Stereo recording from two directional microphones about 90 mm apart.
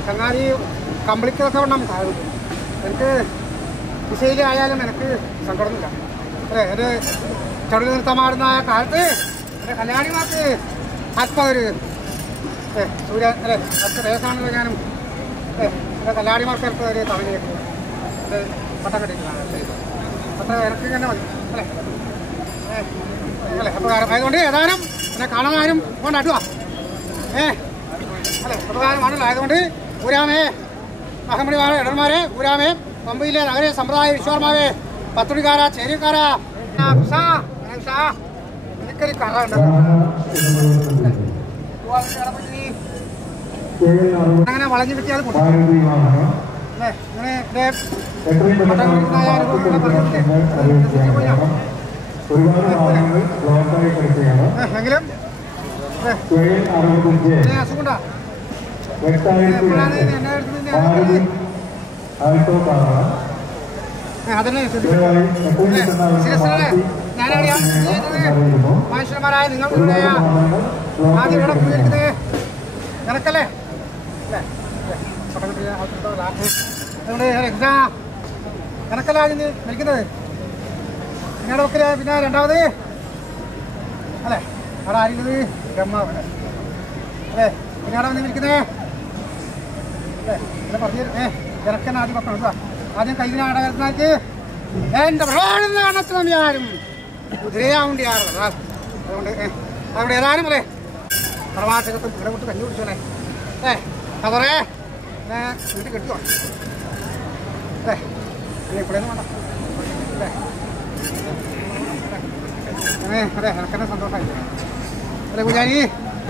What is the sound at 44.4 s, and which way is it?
Speech, 5° right (ahead or behind).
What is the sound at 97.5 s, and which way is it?
Speech, 5° left (ahead or behind).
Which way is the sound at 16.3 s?
5° right (ahead or behind).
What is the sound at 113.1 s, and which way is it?
Speech, 5° left (ahead or behind).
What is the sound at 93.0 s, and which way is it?
Speech, 10° right (ahead or behind).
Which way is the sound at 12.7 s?
Centre (ahead or behind).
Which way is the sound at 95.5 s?
10° left (ahead or behind).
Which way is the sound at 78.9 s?
Centre (ahead or behind).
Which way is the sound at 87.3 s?
5° right (ahead or behind).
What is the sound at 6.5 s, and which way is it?
Speech, 5° right (ahead or behind).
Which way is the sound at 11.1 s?
Centre (ahead or behind).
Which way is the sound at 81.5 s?
5° right (ahead or behind).